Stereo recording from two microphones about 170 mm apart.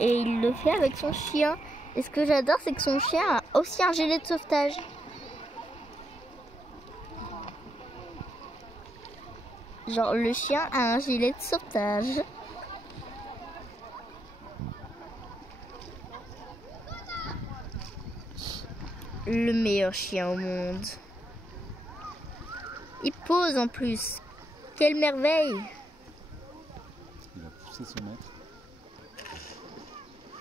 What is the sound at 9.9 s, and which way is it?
Speech, 5° left (ahead or behind).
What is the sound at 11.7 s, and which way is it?
Speech, 15° left (ahead or behind).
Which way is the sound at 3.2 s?
5° left (ahead or behind).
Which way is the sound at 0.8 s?
45° left (ahead or behind).